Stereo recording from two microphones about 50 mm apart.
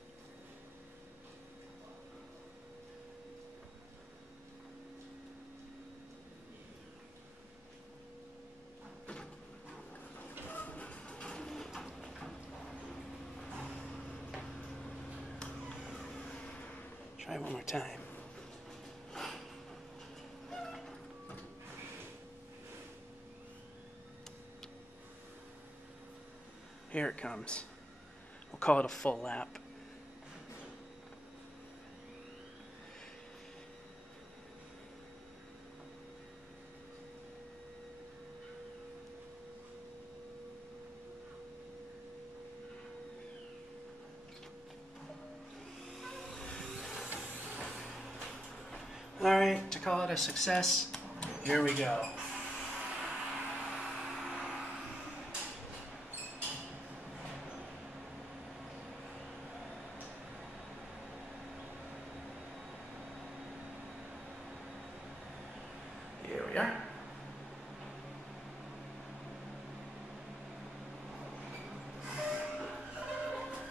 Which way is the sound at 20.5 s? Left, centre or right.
Centre.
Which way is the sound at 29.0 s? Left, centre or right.
Centre.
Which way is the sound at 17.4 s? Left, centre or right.
Centre.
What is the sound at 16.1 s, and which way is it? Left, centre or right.
Vehicle, centre.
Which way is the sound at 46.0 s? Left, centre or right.
Centre.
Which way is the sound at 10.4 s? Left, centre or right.
Left.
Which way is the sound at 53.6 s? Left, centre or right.
Centre.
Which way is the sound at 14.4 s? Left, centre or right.
Centre.